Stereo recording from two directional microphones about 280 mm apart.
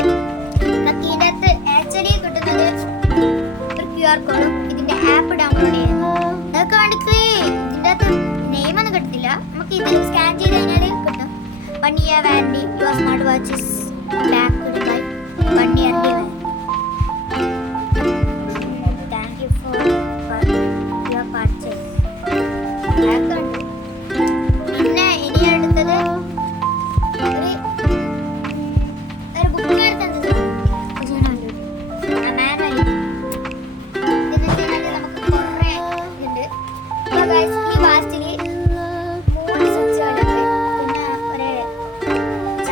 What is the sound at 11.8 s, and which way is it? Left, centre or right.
Speech, left.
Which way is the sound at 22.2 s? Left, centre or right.
Centre.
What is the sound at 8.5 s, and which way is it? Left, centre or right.
Music, left.